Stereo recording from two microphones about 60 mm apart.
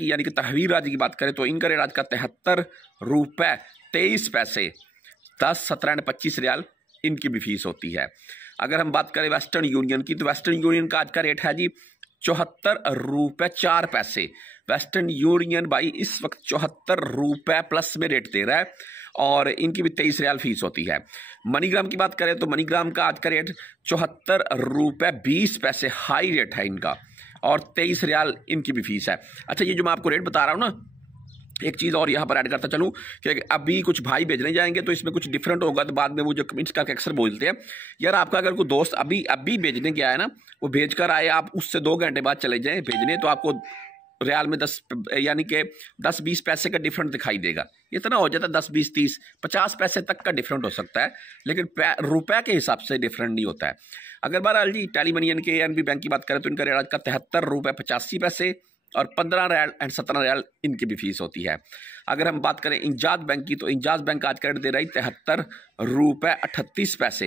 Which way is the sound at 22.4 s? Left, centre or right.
Left.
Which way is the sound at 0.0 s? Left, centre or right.
Left.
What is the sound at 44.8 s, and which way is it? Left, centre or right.
Speech, left.